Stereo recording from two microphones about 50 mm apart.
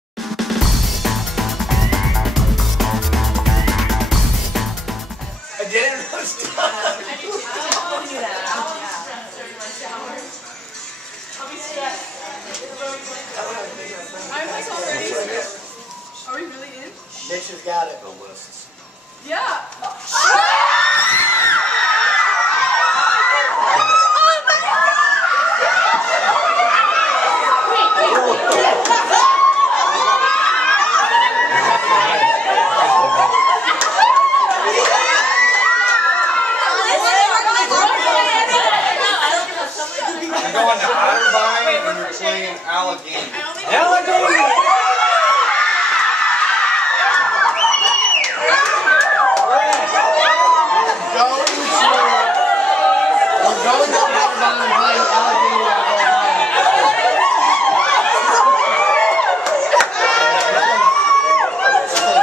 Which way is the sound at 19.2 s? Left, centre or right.
Centre.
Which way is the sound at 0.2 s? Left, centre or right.
Centre.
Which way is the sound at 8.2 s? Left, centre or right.
Centre.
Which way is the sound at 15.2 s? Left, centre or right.
Centre.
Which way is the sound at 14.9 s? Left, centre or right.
Left.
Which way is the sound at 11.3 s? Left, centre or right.
Centre.